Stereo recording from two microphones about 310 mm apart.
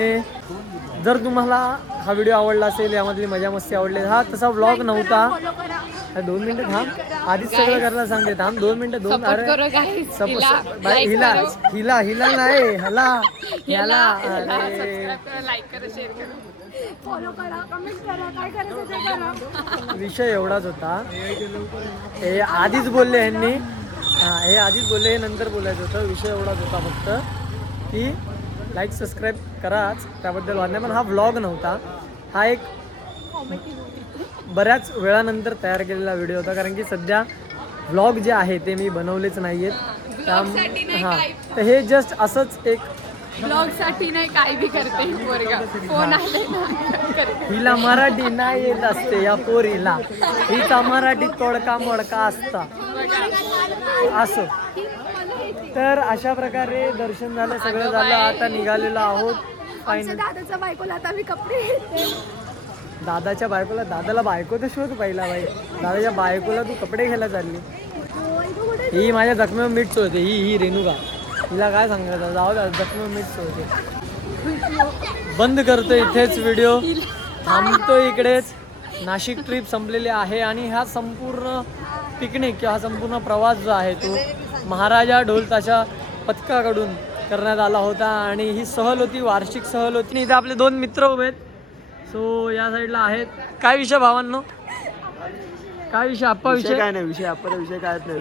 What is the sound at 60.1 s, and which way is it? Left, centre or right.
Speech, centre.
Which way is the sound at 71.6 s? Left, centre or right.
Centre.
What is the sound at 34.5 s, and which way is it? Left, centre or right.
Speech, centre.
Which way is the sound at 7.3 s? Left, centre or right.
Centre.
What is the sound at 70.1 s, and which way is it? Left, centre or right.
Speech, right.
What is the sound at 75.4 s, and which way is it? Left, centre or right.
Speech, centre.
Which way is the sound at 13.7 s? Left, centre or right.
Centre.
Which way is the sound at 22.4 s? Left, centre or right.
Centre.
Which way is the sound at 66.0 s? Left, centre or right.
Centre.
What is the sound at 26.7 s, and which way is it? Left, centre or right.
Speech, centre.